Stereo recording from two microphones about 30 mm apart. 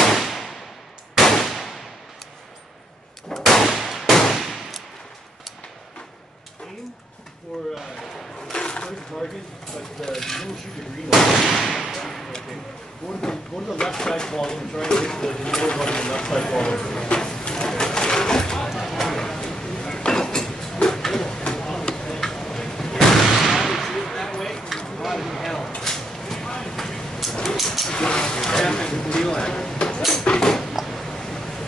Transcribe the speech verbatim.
Aim for uh, target, but uh, you don't shoot the green one. Okay. Go to the, go to the left side column and try to hit the, the lower one in the left side column. Yeah,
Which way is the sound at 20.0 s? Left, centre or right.
Left.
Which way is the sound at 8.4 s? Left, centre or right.
Left.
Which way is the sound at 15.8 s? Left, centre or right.
Left.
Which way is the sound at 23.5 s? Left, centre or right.
Centre.